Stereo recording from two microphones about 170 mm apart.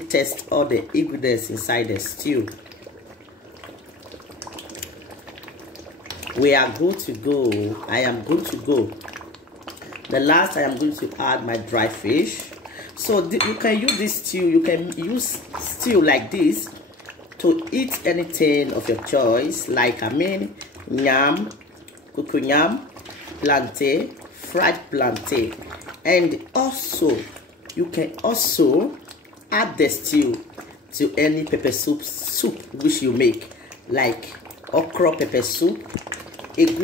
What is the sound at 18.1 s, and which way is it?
Speech, 55° left (ahead or behind).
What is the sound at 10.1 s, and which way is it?
Speech, 60° left (ahead or behind).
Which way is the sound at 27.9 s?
60° left (ahead or behind).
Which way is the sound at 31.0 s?
60° left (ahead or behind).